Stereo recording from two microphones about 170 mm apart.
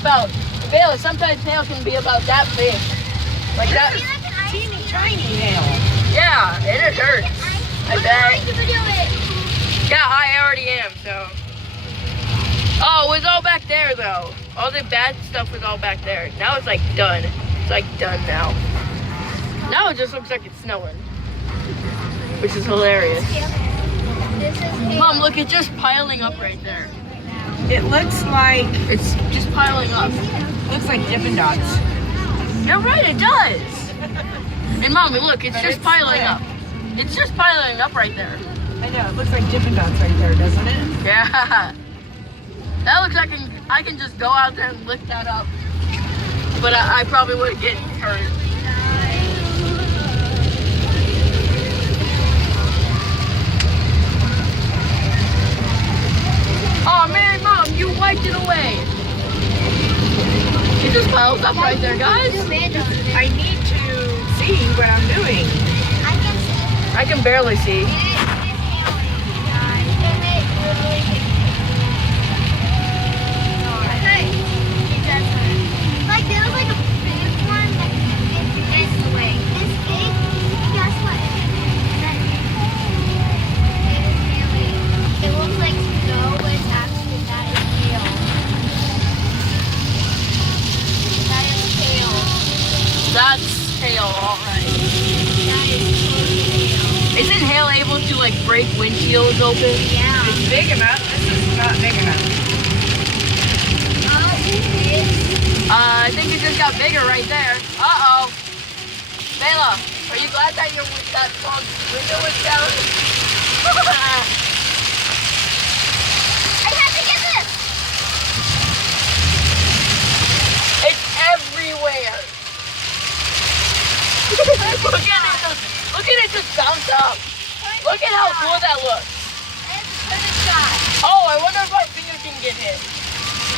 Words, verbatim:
about Bill. Sometimes nails can be about that big. Like that. Teeny tiny nail. Yeah, it hurts. I bet. Yeah, I already am, so. Oh, it was all back there, though. All the bad stuff was all back there. Now it's, like, done. It's, like, done now. Now it just looks like it's snowing. Which is hilarious. Mom, look, it's just piling up right there. It looks like... It's just piling up. It looks like Dippin' Dots. You're right, it does. And Mommy, look, it's but just it's piling slick. up. It's just piling up right there. I know, it looks like Dippin' Dots right there, doesn't it? Yeah. That looks like I can, I can just go out there and lift that up. But I, I probably wouldn't get hurt. Oh man, Mom, you wiped it away. It just piles up right there, guys. I need to see what I'm doing. I can see. I can barely see. Like there was like a big one that is the way. This big, guess what? It looks like snow, but it's actually that is hail. That is hail. That's hail, alright. That is totally hail. Isn't hail able to like break windshields open? Yeah. It's big enough. This is not big enough. Oh, it's Uh, I think it just got bigger right there. Uh-oh. Bela, are you glad that your that window was down? I have to get this! It's everywhere. Look at it just, look at it just bounce up. Look at how cool that looks. Oh, I wonder if my finger can get hit.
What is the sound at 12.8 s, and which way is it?
Speech, 25° right (ahead or behind).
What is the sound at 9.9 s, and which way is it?
Speech, 5° left (ahead or behind).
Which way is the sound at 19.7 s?
25° right (ahead or behind).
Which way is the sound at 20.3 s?
15° right (ahead or behind).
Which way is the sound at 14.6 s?
5° right (ahead or behind).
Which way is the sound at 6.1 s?
5° left (ahead or behind).